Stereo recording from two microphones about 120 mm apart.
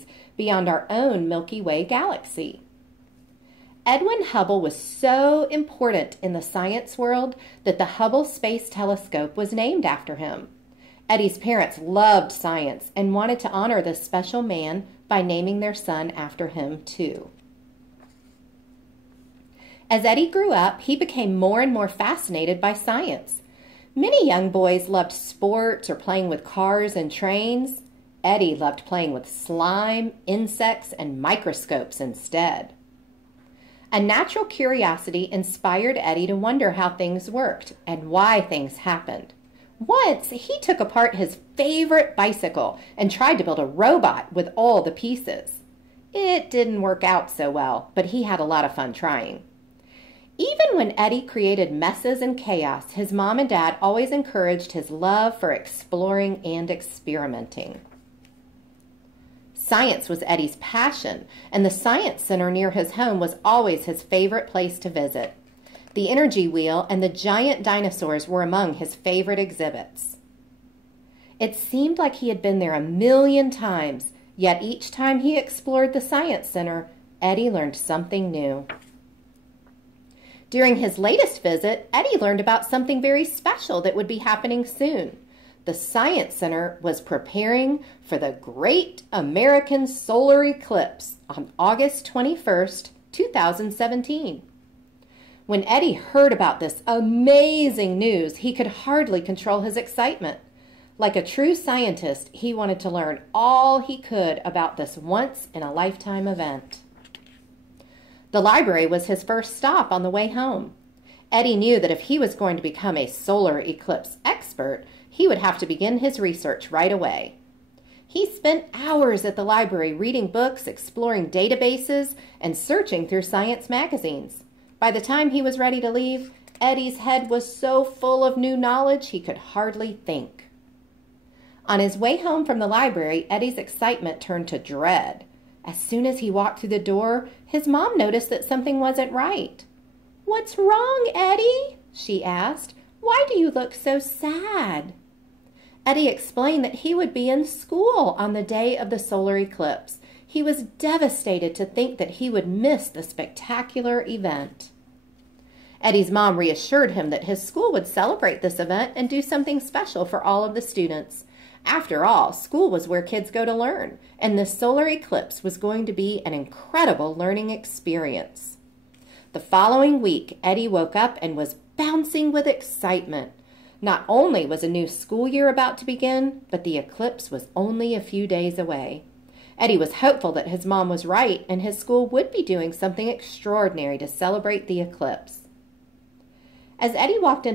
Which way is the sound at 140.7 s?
40° left (ahead or behind).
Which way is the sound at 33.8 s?
40° left (ahead or behind).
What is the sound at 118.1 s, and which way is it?
A woman's voice, 40° left (ahead or behind).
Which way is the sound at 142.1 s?
35° left (ahead or behind).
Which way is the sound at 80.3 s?
40° left (ahead or behind).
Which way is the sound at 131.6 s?
35° left (ahead or behind).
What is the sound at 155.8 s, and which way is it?
A woman's voice, 35° left (ahead or behind).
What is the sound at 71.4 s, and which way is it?
A woman's voice, 40° left (ahead or behind).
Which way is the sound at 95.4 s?
40° left (ahead or behind).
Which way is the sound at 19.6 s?
40° left (ahead or behind).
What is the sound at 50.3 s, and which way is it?
Speech, 40° left (ahead or behind).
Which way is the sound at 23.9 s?
45° left (ahead or behind).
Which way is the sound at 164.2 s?
40° left (ahead or behind).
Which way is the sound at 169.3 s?
40° left (ahead or behind).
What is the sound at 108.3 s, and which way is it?
A woman's voice, 40° left (ahead or behind).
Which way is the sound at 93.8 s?
40° left (ahead or behind).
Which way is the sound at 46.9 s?
35° left (ahead or behind).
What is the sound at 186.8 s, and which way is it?
Speech, 40° left (ahead or behind).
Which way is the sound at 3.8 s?
45° left (ahead or behind).